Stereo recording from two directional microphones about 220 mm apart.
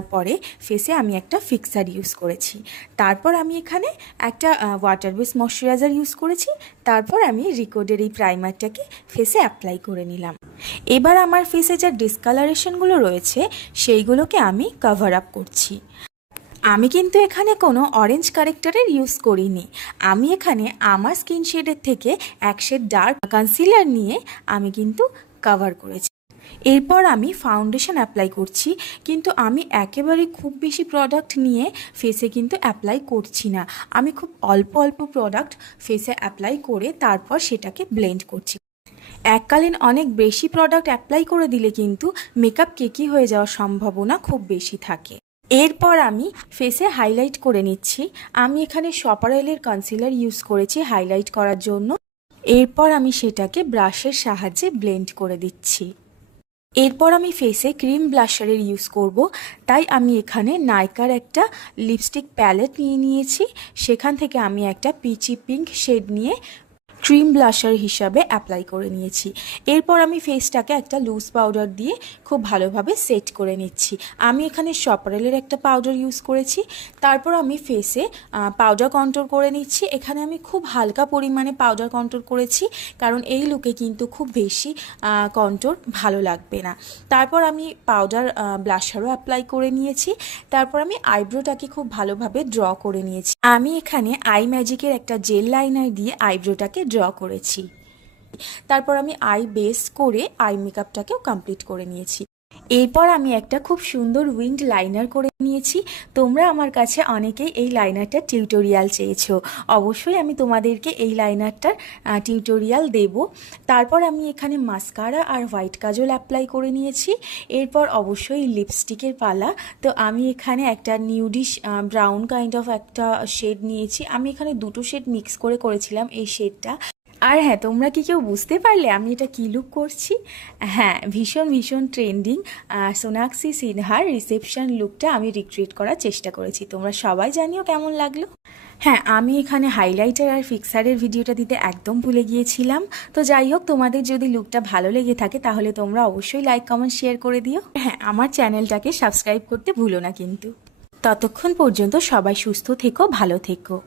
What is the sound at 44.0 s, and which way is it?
Speech, 45° right (ahead or behind).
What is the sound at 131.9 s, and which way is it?
Speech, 40° right (ahead or behind).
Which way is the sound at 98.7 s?
25° right (ahead or behind).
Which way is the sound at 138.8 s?
45° right (ahead or behind).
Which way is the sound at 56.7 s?
45° right (ahead or behind).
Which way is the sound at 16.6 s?
50° right (ahead or behind).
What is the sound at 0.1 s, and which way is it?
A woman's voice, 45° right (ahead or behind).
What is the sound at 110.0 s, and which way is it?
A woman's voice, 40° right (ahead or behind).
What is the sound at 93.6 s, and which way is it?
A woman's voice, 45° right (ahead or behind).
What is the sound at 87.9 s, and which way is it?
Speech, 30° right (ahead or behind).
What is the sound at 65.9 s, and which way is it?
Speech, 40° right (ahead or behind).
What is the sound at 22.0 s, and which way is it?
A woman's voice, 50° right (ahead or behind).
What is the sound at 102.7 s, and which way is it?
A woman's voice, 40° right (ahead or behind).